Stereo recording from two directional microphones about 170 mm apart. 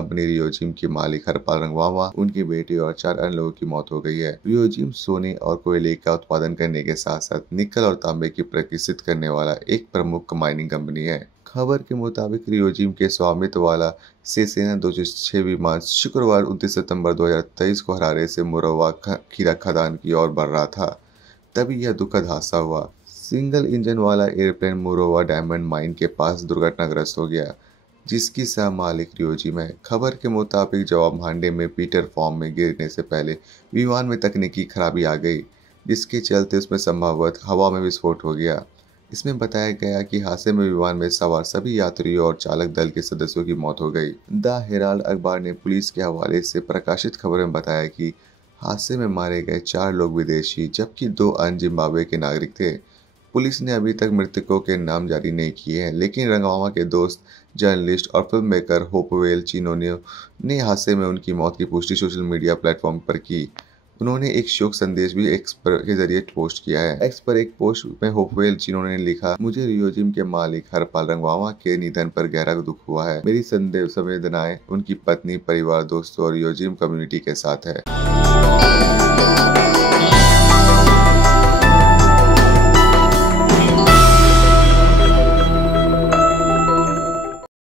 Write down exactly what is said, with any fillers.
Company रियोजिम के मालिक हरपाल रंगवावा, उनकी बेटी और चार अन्य लोगों की मौत हो गई है। रियोजिम सोने और कोयले का उत्पादन करने के साथ साथ निकल और तांबे की प्रकिर्षित करने वाला एक प्रमुख माइनिंग कंपनी है। खबर के मुताबिक रियोजिम के स्वामित्व वाला सेसेना दो सौ छह विमान शुक्रवार उनतीस सितंबर दो हजार तेईस को हरारे से मुरवा खीरा खदान की ओर बढ़ रहा था, तभी यह दुखद हादसा हुआ। सिंगल इंजन वाला एयरप्लेन मुरवा डायमंड माइन के पास दुर्घटनाग्रस्त हो गया, जिसकी सह मालिक रियोजिम है। खबर के मुताबिक जवाब भांडे में पीटर फॉर्म में गिरने से पहले विमान में तकनीकी खराबी आ गई, जिसके चलते उसमें संभवतः हवा में विस्फोट हो गया। इसमें बताया गया कि हादसे में विमान में सवार सभी यात्रियों और चालक दल के सदस्यों की मौत हो गई। द हेराल्ड अखबार ने पुलिस के हवाले से प्रकाशित खबर में बताया कि हादसे में मारे गए चार लोग विदेशी जबकि दो अन्य जिम्बाब्वे के नागरिक थे। पुलिस ने अभी तक मृतकों के नाम जारी नहीं किए हैं, लेकिन रंगवावा के दोस्त जर्नलिस्ट और फिल्म मेकर होपवेल चिनोनियो ने हादसे में उनकी मौत की पुष्टि सोशल मीडिया प्लेटफॉर्म पर की। उन्होंने एक शोक संदेश भी एक्स पर के जरिए पोस्ट किया है। एक्स पर एक पोस्ट में होपवेल चिनोनियो ने लिखा, मुझे रियोजिम के मालिक हरपाल रंगवावा के निधन पर गहरा दुख हुआ है। मेरी संवेदनाएं उनकी पत्नी, परिवार, दोस्तों और रियोजिम कम्युनिटी के साथ है।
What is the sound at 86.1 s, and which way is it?
Music, centre (ahead or behind).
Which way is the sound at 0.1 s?
20° right (ahead or behind).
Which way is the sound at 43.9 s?
20° right (ahead or behind).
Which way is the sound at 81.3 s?
Centre (ahead or behind).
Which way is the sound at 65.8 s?
20° right (ahead or behind).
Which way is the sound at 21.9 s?
20° right (ahead or behind).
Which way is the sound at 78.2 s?
Centre (ahead or behind).